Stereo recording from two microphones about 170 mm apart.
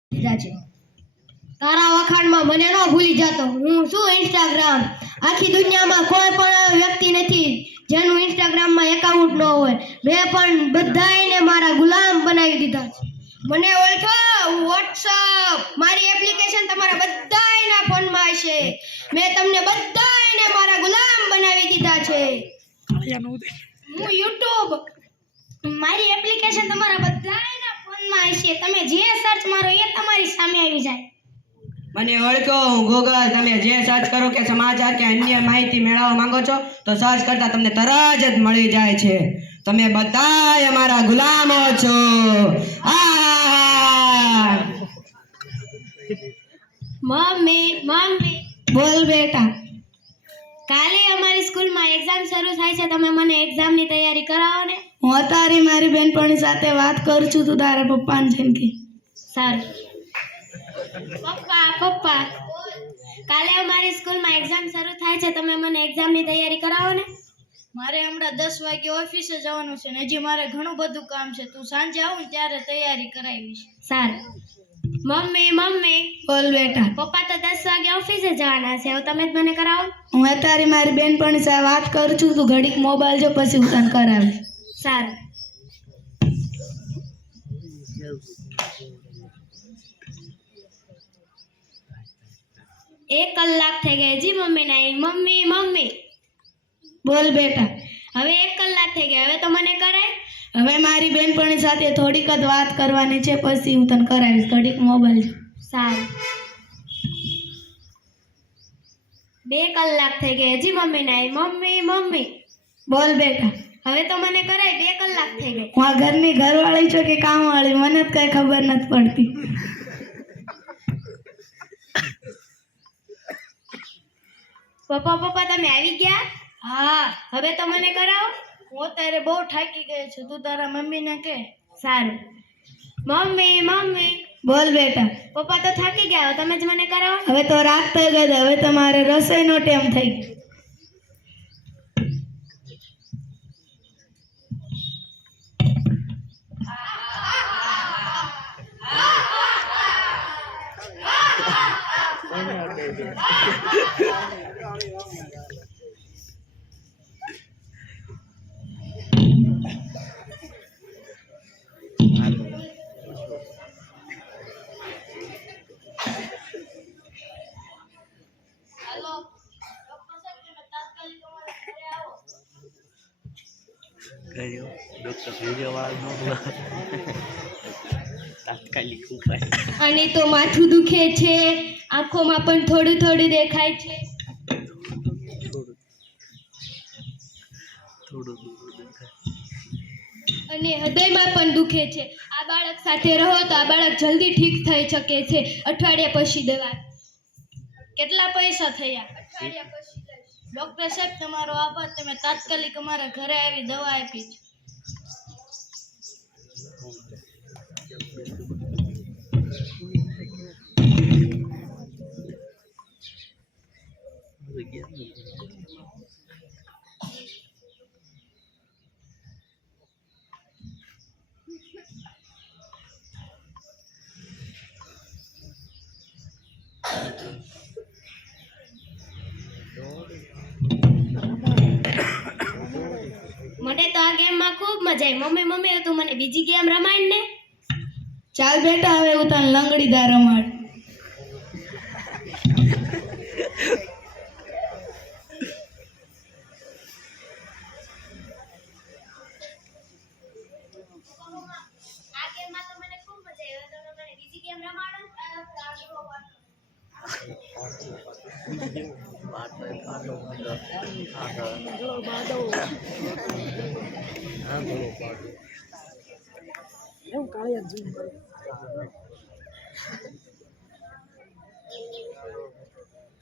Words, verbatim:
તારા વખાણમાં મને ન ભૂલી જતો. હું શું ઇન્સ્ટાગ્રામ, આખી દુનિયામાં કોઈ પણ વ્યક્તિ નથી જેનું ઇન્સ્ટાગ્રામમાં એકાઉન્ટ ન હોય. મેં પણ બધાને મારા ગુલામ બનાવી દીધા છે. મને ઓળખો, વોટ્સઅપ મારી એપ્લિકેશન તમારા બધાના ફોનમાં હશે. મેં તમને બધાને મારા ગુલામ બનાવી દીધા છે. હું યુટ્યુબ મારી એપ્લિકેશન તમારા બધાના ફોનમાં હશે. તમે જે સર્ચ મારો એ તમારી સામે આવી જાય. મને ઓળખો, હું ગૂગલ. તમે જે સર્ચ કરો કે સમાચાર કે અન્ય માહિતી મેળવવા માંગો છો તો સર્ચ કરતા તમને તરત જ મળી જાય છે. તમે બધા અમારા ગુલામો છો. મમ્મી મમ્મી બોલ બેટા. કાલે અમારી સ્કૂલમાં એક્ઝામ શરૂ થાય છે. તમે મને એક્ઝામની તૈયારી કરાવો ને. હું અત્યારે મારી બેનપણી સાથે વાત કરું છું. તું તારા પપ્પાને જઈને કે. સારું. પપ્પા પપ્પા કાલે અમારી સ્કૂલમાં એક્ઝામ શરૂ થાય છે. તમે મને એક્ઝામની તૈયારી કરાવો ને. મારે હમણાં દસ વાગે ઓફિસે જવાનું છે ને હજી મારે ઘણું બધું કામ છે. તું સાંજે આવું ત્યારે તૈયારી કરાવીશ. સારું. મમ્મી મમ્મી બોલ બેટા. પપ્પા તો દસ વાગે ઓફિસે જવાના છે. હવે તમે જ મને કરાવો. હું અત્યારે મારી બેનપણી સાથે વાત કરું છું. તું ઘડીક મોબાઈલ જો પછી હું તને કરાવીશ. સારું. એક કલાક થઈ ગઈ. જી મમ્મી નહીં. મમ્મી મમ્મી બોલ બેટા. હવે એક કલાક થઈ ગઈ. હવે તો મને કરાય. હવે મારી બેનપણી સાથે થોડીક જ વાત કરવાની છે પછી હું તને કરાવીશ. ઘડીક મોબાઈલ. સારું. બે કલાક થઈ ગઈ. જી મમ્મી નહીં. મમ્મી મમ્મી બોલ બેટા. હવે તો મને કરાય. બે કલાક થઈ ગઈ. હું આ ઘરની ઘરવાળી છો કે કામવાળી મને જ કઈ ખબર નથી પડતી. પપ્પા પપ્પા તમે આવી ગયા? હા. હવે તો મને કરાવો. હું અત્યારે બહુ થાકી ગઈ છું. તું તારા મમ્મીને કે. સારું. મમ્મી મમ્મી બોલ બેટા. પપ્પા તો થાકી ગયા. તમે જ મને કરાવો. હવે તો રાત થઈ ગઈ. હવે તમારે રસોઈનો ટાઈમ થઈ ગયો. કર્યો ડોક્ટર ભેજવાળા તાત્કાલિક ઉખાય. અને તો માથું દુખે છે. આંખોમાં પણ થોડું થોડું દેખાય છે. થોડું અને હૃદયમાં પણ દુખે છે. આ બાળક સાથે રહો તો આ બાળક જલ્દી ઠીક થઈ શકે છે. અઠવાડિયા પછી દવા. કેટલા પૈસા થયા? અઠવાડિયા પછી. ડોક્ટર સાહેબ તમારો આભાર. તમે તાત્કાલિક અમારા ઘરે આવી દવા આપી છે. મને તો આ ગેમમાં ખૂબ મજા આવી. મમ્મી મમ્મી તું મને બીજી ગેમ રમાડ ને. ચાલ બેટા હવે હું તને લંગડીદાર રમાડ. આ ગેમમાં તો મને ખૂબ મજા આવી. તમે મને બીજી ગેમ રમાડો. એવું કાળિયા ઝૂમ કરે.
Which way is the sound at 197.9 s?
25° right (ahead or behind).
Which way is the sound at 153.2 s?
25° right (ahead or behind).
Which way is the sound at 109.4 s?
20° right (ahead or behind).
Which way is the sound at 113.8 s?
20° right (ahead or behind).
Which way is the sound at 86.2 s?
20° right (ahead or behind).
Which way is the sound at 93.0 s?
25° right (ahead or behind).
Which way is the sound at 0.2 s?
25° right (ahead or behind).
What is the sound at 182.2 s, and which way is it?
Music, 25° right (ahead or behind).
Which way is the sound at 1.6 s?
25° right (ahead or behind).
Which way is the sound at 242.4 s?
25° right (ahead or behind).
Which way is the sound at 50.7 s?
25° right (ahead or behind).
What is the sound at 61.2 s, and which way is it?
Speech, 25° right (ahead or behind).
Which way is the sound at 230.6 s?
20° right (ahead or behind).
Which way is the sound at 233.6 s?
25° right (ahead or behind).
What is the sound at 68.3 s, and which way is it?
Speech, 20° right (ahead or behind).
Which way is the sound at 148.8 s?
25° right (ahead or behind).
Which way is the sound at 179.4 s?
10° left (ahead or behind).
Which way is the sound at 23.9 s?
20° right (ahead or behind).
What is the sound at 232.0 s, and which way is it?
Beatboxing, 10° left (ahead or behind).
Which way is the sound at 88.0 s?
5° right (ahead or behind).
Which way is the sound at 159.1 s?
25° right (ahead or behind).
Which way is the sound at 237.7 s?
25° right (ahead or behind).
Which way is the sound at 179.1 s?
30° left (ahead or behind).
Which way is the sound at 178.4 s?
30° left (ahead or behind).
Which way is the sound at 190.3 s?
25° right (ahead or behind).